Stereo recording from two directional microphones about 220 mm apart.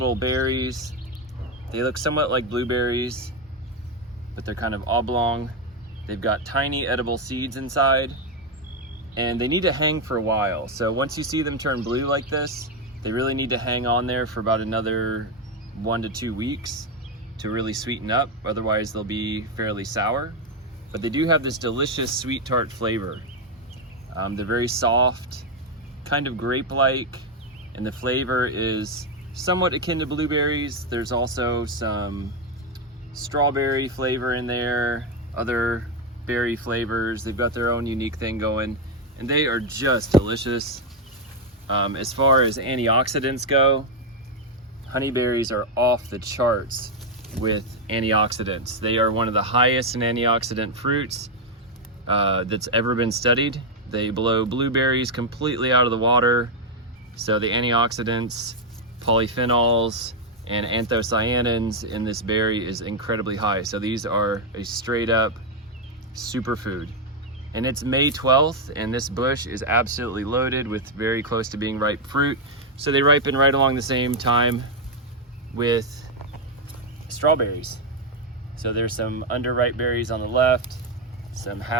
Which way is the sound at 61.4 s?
20° right (ahead or behind).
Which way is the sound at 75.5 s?
20° right (ahead or behind).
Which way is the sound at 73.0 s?
20° right (ahead or behind).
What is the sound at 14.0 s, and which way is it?
Speech, 75° right (ahead or behind).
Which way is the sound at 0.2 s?
15° right (ahead or behind).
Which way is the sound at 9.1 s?
20° right (ahead or behind).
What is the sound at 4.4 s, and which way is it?
Speech, 90° right.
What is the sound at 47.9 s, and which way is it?
Speech, 25° right (ahead or behind).